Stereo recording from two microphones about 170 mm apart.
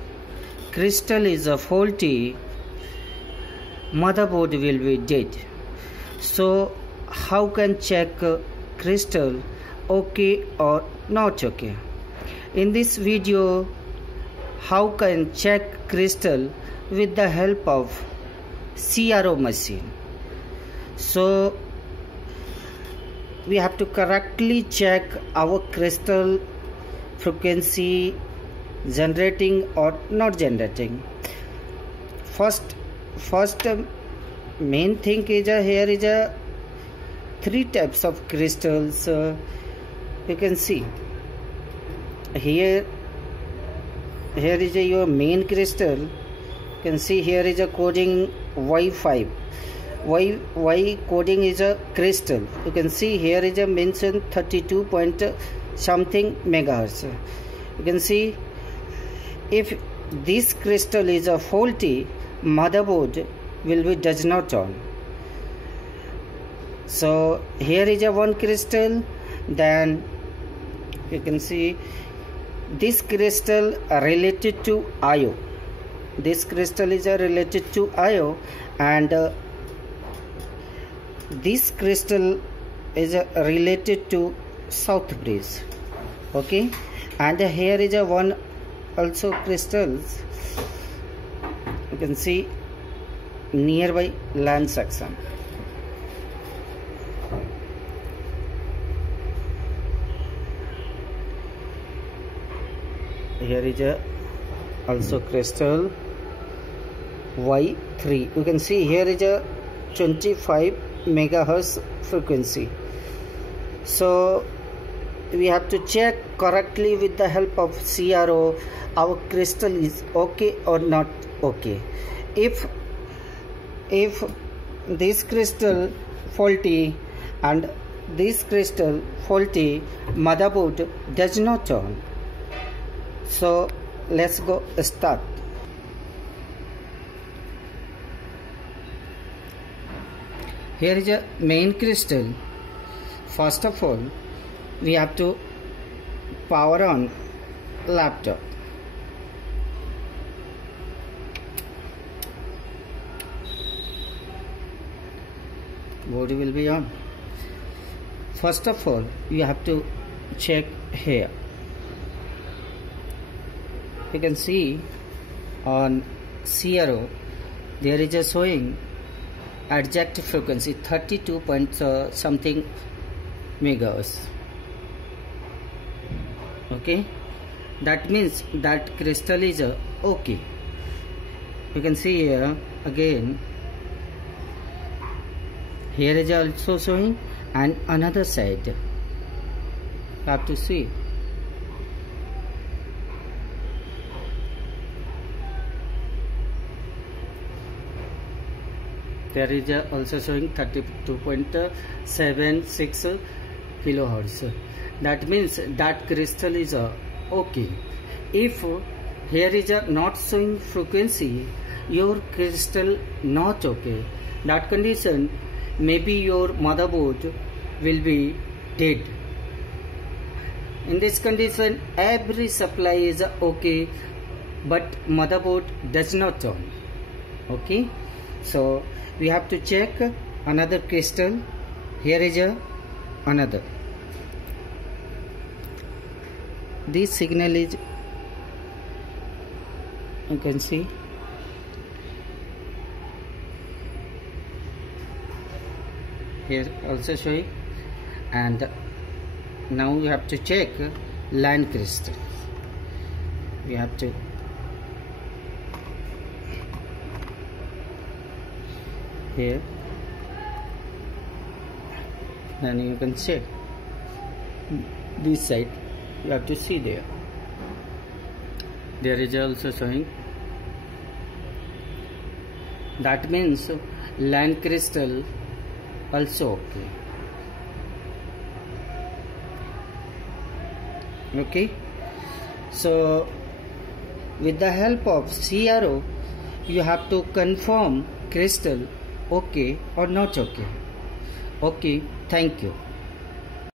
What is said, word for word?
crystal is a faulty, motherboard will be dead. So how can check uh, crystal okay or not okay? In this video, how can check crystal with the help of C R O machine. So we have to correctly check our crystal frequency generating or not generating. First, first um, main thing is uh, here is a uh, three types of crystals. Uh, you can see here. Here is a, your main crystal. You can see here is a coding Y five. Y, Y coding is a crystal. You can see here is a mention thirty-two point something megahertz. You can see if this crystal is a faulty, motherboard will be does not on. So here is a one crystal. Then you can see this crystal related to I O. This crystal is a related to I O, and uh, this crystal is a related to south breeze. Okay, and uh, here is a one also crystals. You can see nearby land section. Here is a also crystal Y three. You can see here is a twenty-five megahertz frequency. So we have to check correctly with the help of C R O our crystal is okay or not okay. If if this crystal faulty and this crystal faulty, motherboard does not on. So let's go start. Here is a main crystal. First of all, we have to power on laptop. Board will be on. First of all, you have to check here. You can see on C R O there is a showing exact frequency thirty-two point uh, something megahertz. Okay, that means that crystal is uh, okay. You can see here again. Here is also showing, and another side you have to see. There is uh, also showing thirty-two point seven six kilohertz. That means that crystal is uh, okay. If here is a not showing frequency, your crystal not okay. That condition, maybe your motherboard will be dead. In this condition, every supply is uh, okay, but motherboard does not on. Okay, so we have to check another crystal. Here is a another. This signal is, you can see, here also showing, and now we have to check land crystal. We have to here, then you can check this side. You have to see there. There is also showing. That means land crystal also okay. Okay. So with the help of C R O, you have to confirm crystal okay or not okay. Okay, thank you.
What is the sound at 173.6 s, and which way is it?
Speech, 90° left.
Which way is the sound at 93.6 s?
Centre (ahead or behind).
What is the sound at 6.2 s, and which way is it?
Speech, centre (ahead or behind).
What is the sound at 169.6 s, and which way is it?
Speech, 65° left (ahead or behind).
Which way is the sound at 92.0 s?
Centre (ahead or behind).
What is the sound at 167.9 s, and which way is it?
Speech, 55° left (ahead or behind).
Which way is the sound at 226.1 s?
55° left (ahead or behind).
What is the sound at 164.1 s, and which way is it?
Speech, 50° left (ahead or behind).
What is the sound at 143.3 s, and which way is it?
Speech, 60° left (ahead or behind).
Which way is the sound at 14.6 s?
Centre (ahead or behind).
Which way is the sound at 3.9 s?
Centre (ahead or behind).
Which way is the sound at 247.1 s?
85° left.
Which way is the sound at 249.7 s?
70° left (ahead or behind).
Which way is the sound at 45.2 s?
Centre (ahead or behind).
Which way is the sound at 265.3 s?
55° left (ahead or behind).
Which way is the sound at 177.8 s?
80° left.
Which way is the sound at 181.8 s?
75° left (ahead or behind).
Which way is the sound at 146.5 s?
55° left (ahead or behind).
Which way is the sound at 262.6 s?
60° left (ahead or behind).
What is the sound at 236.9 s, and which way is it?
Speech, 55° left (ahead or behind).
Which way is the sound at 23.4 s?
Centre (ahead or behind).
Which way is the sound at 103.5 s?
Centre (ahead or behind).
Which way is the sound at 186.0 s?
90° left.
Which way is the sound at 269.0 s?
70° left (ahead or behind).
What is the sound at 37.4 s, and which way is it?
Speech, centre (ahead or behind).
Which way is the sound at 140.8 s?
60° left (ahead or behind).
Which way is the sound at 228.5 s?
40° left (ahead or behind).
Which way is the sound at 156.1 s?
60° left (ahead or behind).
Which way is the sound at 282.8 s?
65° left (ahead or behind).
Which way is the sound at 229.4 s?
60° left (ahead or behind).